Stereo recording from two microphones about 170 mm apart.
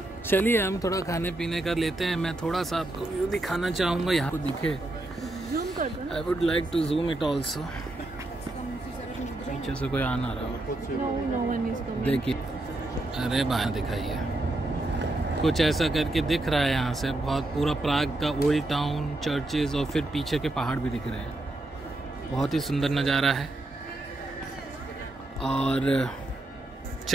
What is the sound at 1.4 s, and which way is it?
Speech, centre (ahead or behind).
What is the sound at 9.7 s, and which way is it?
Speech, 5° left (ahead or behind).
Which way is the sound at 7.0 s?
30° left (ahead or behind).